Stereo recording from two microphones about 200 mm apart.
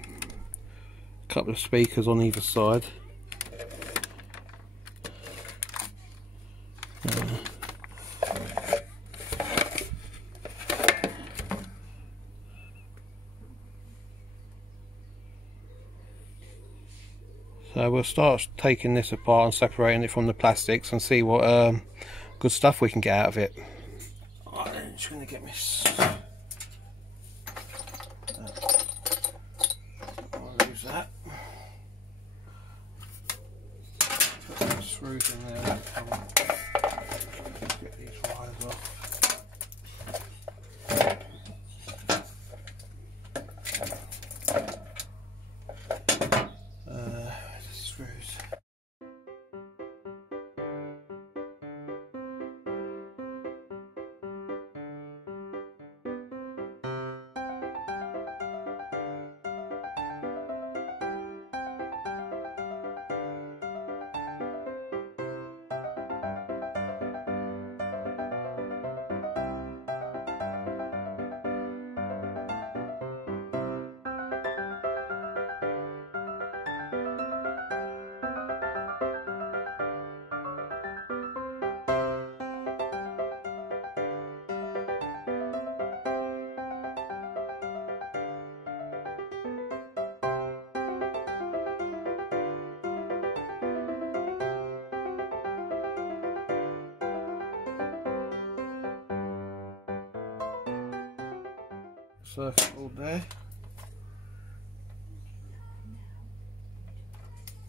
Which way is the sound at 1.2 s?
5° right (ahead or behind).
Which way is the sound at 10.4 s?
10° right (ahead or behind).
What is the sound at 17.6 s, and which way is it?
Speech, centre (ahead or behind).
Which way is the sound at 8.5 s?
5° right (ahead or behind).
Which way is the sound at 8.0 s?
15° right (ahead or behind).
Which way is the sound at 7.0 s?
10° right (ahead or behind).